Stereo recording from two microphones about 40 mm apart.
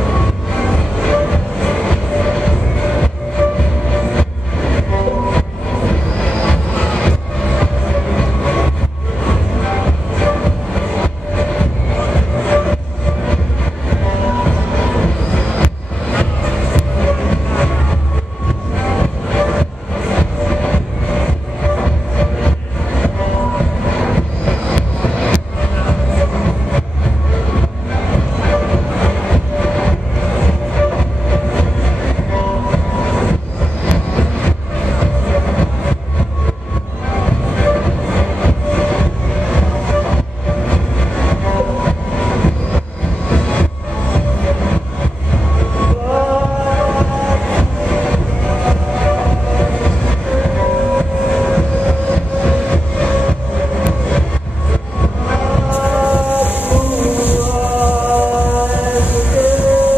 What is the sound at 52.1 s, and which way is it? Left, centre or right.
Vehicle, left.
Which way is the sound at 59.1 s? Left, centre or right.
Left.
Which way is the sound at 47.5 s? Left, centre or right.
Centre.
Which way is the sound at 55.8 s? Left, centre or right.
Right.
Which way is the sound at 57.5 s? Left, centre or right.
Left.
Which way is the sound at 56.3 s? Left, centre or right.
Left.